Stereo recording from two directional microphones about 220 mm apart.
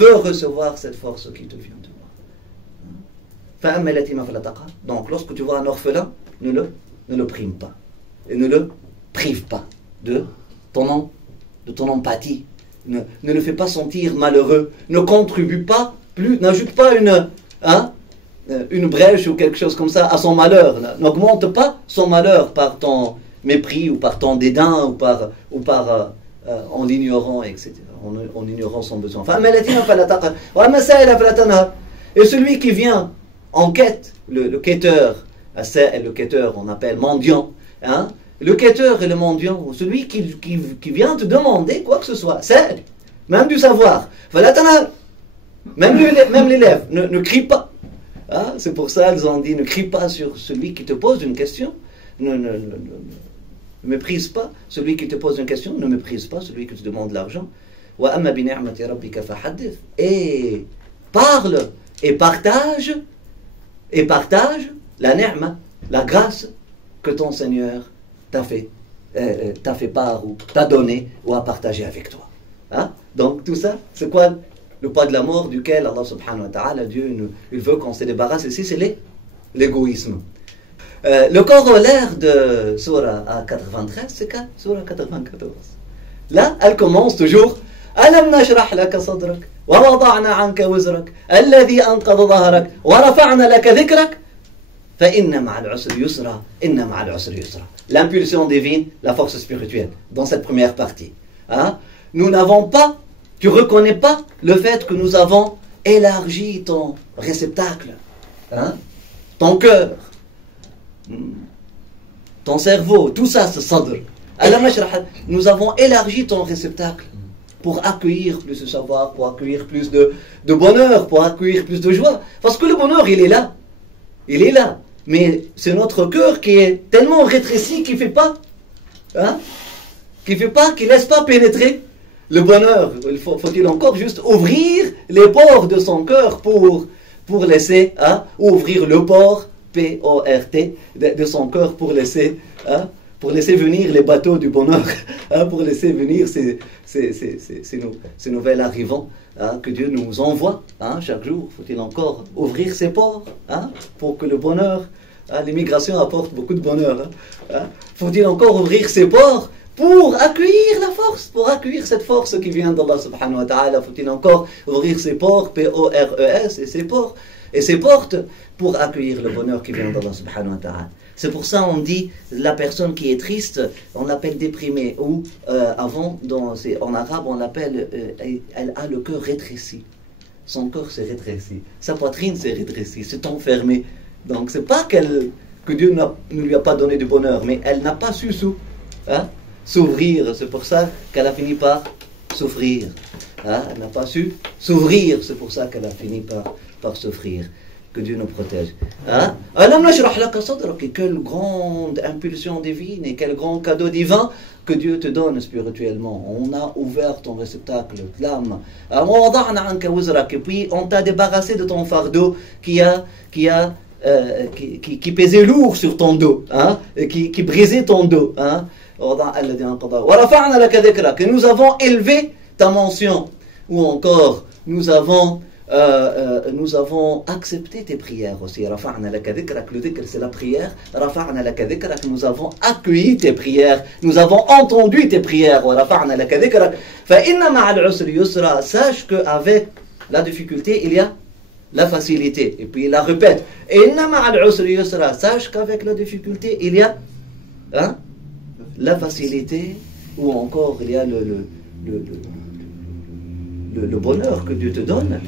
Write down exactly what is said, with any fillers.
peut recevoir cette force qui te vient de moi. Donc lorsque tu vois un orphelin, ne le, ne le prime pas. Et ne le prive pas de ton, de ton empathie. Ne, ne le fais pas sentir malheureux. Ne contribue pas plus, n'ajoute pas une, hein, une brèche ou quelque chose comme ça à son malheur. N'augmente pas son malheur par ton mépris ou par ton dédain ou par, ou par euh, euh, en l'ignorant, et cetera. En, en ignorant son besoin. Et celui qui vient en quête, le, le quêteur, le quêteur on appelle mendiant, hein, le quêteur et le mendiant, ou celui qui, qui, qui vient te demander quoi que ce soit, c'est même du savoir. Même l'élève ne, ne crie pas. Hein, c'est pour ça qu'ils ont dit ne crie pas sur celui qui te pose une question. Ne, ne, ne, ne, ne méprise pas celui qui te pose une question. Ne méprise pas celui qui te demande l'argent. Et parle et partage et partage la ni'ma, la grâce que ton Seigneur t'a fait, euh, t'a fait part ou t'a donné ou a partagé avec toi. Hein? Donc tout ça, c'est quoi le poids de la mort duquel Allah subhanahu wa ta'ala, Dieu, nous, il veut qu'on se débarrasse ici, c'est l'égoïsme. Euh, le corollaire de Surah quatre-vingt-treize, c'est quoi? Surah quatre-vingt-quatorze. Là, elle commence toujours ألم نشرح لك صدرك ووضعنا عنك وزرك الذي أنقض ظهرك ورفعنا لك ذكرك فإن مع العسر يسرا إن مع العسر يسرا. L'impulsion divine, la force spirituelle, dans cette première partie. Hein? Nous n'avons pas, tu ne reconnais pas le fait que nous avons élargi ton réceptacle, hein? Ton cœur, ton cerveau, tout ça, c'est sadr. Nous avons élargi ton réceptacle pour accueillir plus de savoir, pour accueillir plus de, de bonheur, pour accueillir plus de joie. Parce que le bonheur, il est là. Il est là. Mais c'est notre cœur qui est tellement rétréci qu'il ne fait pas, hein, qui fait pas, qui ne laisse pas pénétrer le bonheur. Il faut, faut-il encore juste ouvrir les pores de son cœur pour, pour laisser, hein, ouvrir le port, P O R T, de, de son cœur pour laisser, hein, pour laisser venir les bateaux du bonheur, hein, pour laisser venir ces, ces, ces, ces, ces, ces nouvelles arrivants, hein, que Dieu nous envoie, hein, chaque jour. Faut-il encore ouvrir ses ports, hein, pour que le bonheur, hein, l'immigration apporte beaucoup de bonheur, hein, hein, faut-il encore ouvrir ses ports pour accueillir la force, pour accueillir cette force qui vient d'Allah subhanahu wa ta'ala. Faut-il encore ouvrir ses ports, P O R E S, et ses ports, et ses portes pour accueillir le bonheur qui vient d'Allah subhanahu wa ta'ala. C'est pour ça on dit la personne qui est triste, on l'appelle déprimée, ou euh, avant, dans, en arabe, on l'appelle, euh, elle a le cœur rétréci. Son cœur s'est rétréci, sa poitrine s'est rétrécie, s'est enfermée. Donc c'est pas qu'elle, que Dieu ne lui a pas donné du bonheur, mais elle n'a pas su sou, hein, s'ouvrir. C'est pour ça qu'elle a fini par souffrir. Hein, elle n'a pas su s'ouvrir, c'est pour ça qu'elle a fini par, par souffrir. Que Dieu nous protège. Hein? Et quelle grande impulsion divine et quel grand cadeau divin que Dieu te donne spirituellement. On a ouvert ton réceptacle, l'âme. Et puis on t'a débarrassé de ton fardeau qui a, qui a euh, qui, qui, qui pesait lourd sur ton dos, hein? Et qui, qui brisait ton dos. Hein? Et nous avons élevé ta mention. Ou encore, nous avons Euh, euh, nous avons accepté tes prières aussi. Le dhikr, c'est la prière. Nous avons accueilli tes prières. Nous avons entendu tes prières. Sache qu'avec la difficulté, il y a la facilité. Et puis il la répète. Sache qu'avec la difficulté, il y a, hein, la facilité. Ou encore, il y a le, le, le, le, le, le bonheur que Dieu te donne.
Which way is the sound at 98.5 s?
45° right (ahead or behind).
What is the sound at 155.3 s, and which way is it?
Speech, 45° right (ahead or behind).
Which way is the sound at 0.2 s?
45° right (ahead or behind).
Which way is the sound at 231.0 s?
45° right (ahead or behind).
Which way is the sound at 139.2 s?
45° right (ahead or behind).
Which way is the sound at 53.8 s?
45° right (ahead or behind).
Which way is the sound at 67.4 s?
45° right (ahead or behind).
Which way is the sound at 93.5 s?
45° right (ahead or behind).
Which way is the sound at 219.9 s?
40° right (ahead or behind).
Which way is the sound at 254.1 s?
45° right (ahead or behind).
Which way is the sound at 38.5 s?
45° right (ahead or behind).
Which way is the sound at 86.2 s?
45° right (ahead or behind).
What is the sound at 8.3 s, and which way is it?
Speech, 45° right (ahead or behind).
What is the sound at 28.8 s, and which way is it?
Speech, 45° right (ahead or behind).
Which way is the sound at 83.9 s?
45° right (ahead or behind).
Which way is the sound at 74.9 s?
45° right (ahead or behind).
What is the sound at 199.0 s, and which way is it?
Speech, 45° right (ahead or behind).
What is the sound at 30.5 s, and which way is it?
Speech, 45° right (ahead or behind).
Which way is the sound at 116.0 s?
45° right (ahead or behind).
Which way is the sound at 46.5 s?
45° right (ahead or behind).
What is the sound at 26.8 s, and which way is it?
Speech, 45° right (ahead or behind).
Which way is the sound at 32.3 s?
45° right (ahead or behind).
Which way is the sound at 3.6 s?
45° right (ahead or behind).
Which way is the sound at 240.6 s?
45° right (ahead or behind).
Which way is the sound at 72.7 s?
45° right (ahead or behind).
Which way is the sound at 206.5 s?
45° right (ahead or behind).